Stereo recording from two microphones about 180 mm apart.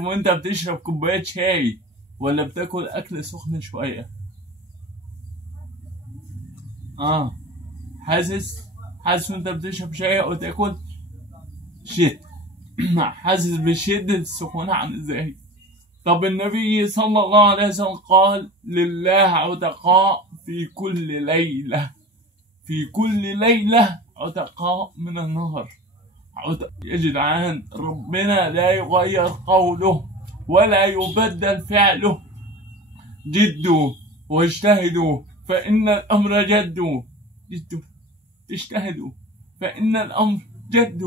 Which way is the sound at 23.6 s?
30° right (ahead or behind).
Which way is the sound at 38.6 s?
35° right (ahead or behind).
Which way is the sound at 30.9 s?
40° right (ahead or behind).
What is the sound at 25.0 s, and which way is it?
A man's voice, 40° right (ahead or behind).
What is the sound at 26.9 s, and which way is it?
A man's voice, 25° right (ahead or behind).